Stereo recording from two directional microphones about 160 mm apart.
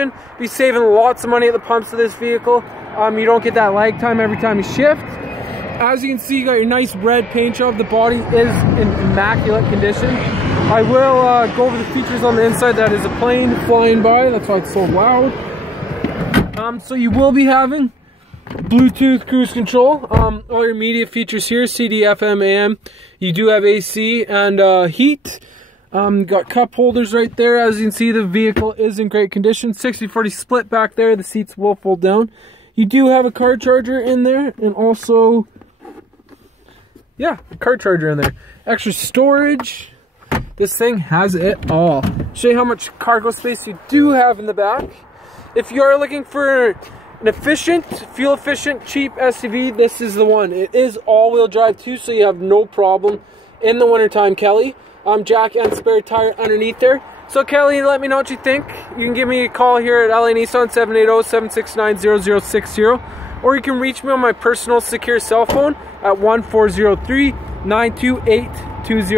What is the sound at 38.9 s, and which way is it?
Speech, 80° right.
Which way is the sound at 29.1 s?
30° right (ahead or behind).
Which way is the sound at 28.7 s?
45° right (ahead or behind).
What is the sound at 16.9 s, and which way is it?
Speech, 30° right (ahead or behind).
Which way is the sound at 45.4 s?
5° left (ahead or behind).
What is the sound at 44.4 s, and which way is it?
Speech, 10° right (ahead or behind).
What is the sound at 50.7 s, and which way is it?
Speech, 40° right (ahead or behind).